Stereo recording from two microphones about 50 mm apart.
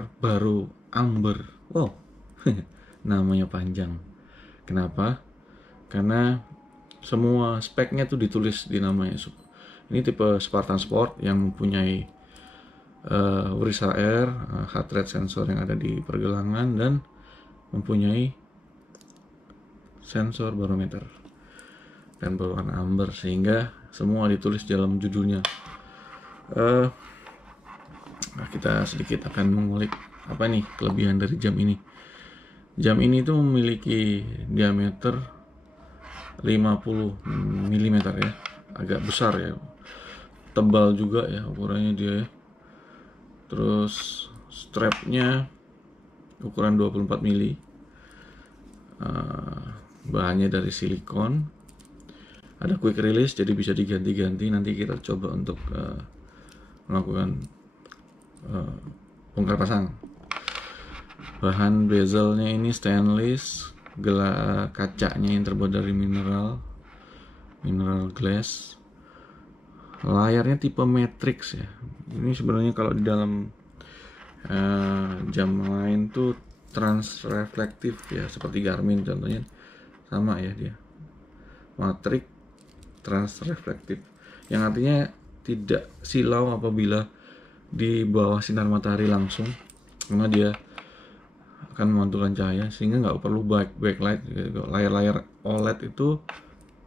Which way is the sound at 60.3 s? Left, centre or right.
Centre.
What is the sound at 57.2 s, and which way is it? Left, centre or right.
Speech, centre.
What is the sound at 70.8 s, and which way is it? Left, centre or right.
Speech, right.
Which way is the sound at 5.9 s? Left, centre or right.
Right.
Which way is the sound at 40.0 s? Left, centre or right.
Right.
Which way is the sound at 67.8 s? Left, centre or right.
Right.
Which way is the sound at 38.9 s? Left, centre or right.
Right.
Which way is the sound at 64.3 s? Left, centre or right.
Right.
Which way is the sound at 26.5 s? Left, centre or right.
Right.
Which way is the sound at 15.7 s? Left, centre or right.
Right.